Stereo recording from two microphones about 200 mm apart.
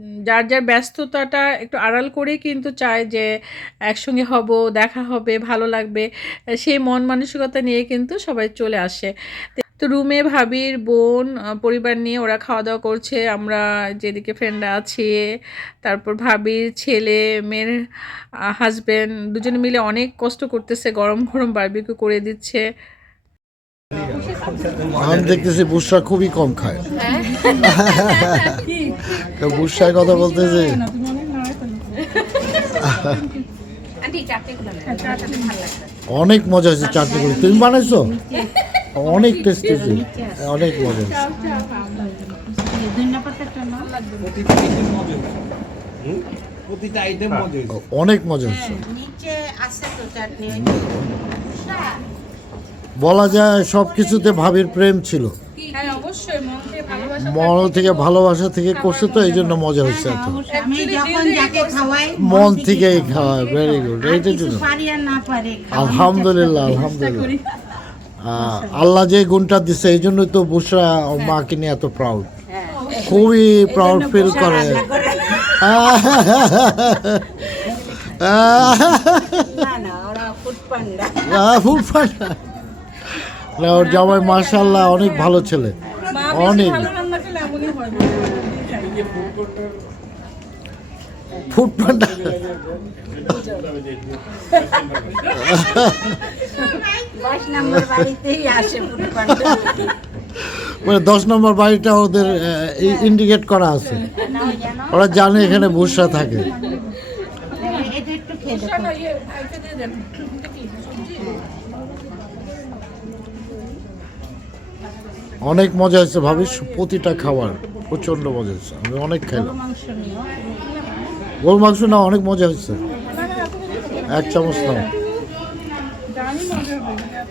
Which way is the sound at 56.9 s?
Centre (ahead or behind).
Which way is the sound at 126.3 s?
5° right (ahead or behind).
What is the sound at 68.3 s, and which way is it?
A man's voice, 5° right (ahead or behind).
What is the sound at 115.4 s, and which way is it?
A man's voice, centre (ahead or behind).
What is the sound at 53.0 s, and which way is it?
A man's voice, 5° right (ahead or behind).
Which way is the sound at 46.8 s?
40° left (ahead or behind).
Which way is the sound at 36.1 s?
Centre (ahead or behind).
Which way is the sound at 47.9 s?
Centre (ahead or behind).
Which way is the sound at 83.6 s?
5° right (ahead or behind).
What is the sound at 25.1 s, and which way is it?
Speech, centre (ahead or behind).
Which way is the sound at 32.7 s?
Centre (ahead or behind).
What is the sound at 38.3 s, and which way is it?
Chuckle, 45° left (ahead or behind).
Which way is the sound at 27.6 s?
Centre (ahead or behind).